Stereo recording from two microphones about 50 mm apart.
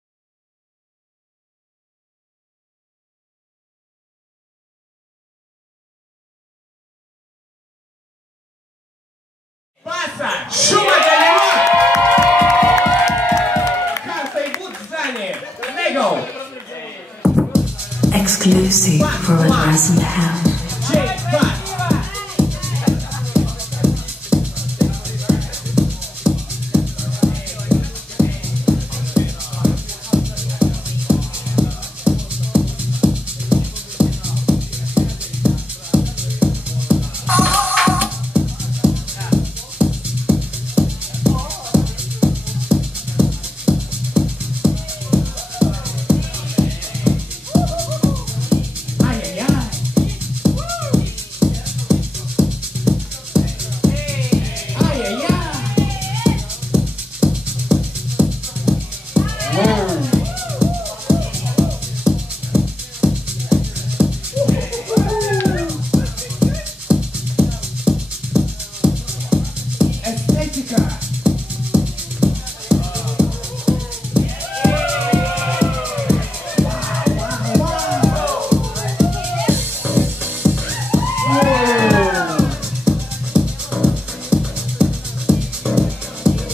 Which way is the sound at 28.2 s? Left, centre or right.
Right.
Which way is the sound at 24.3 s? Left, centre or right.
Right.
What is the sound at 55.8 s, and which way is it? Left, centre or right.
Music, centre.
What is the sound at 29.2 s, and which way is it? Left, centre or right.
Music, right.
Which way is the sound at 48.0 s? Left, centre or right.
Centre.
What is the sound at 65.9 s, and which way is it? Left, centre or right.
Music, centre.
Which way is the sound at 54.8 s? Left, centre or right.
Centre.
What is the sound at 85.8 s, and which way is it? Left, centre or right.
Music, centre.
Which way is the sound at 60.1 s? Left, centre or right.
Centre.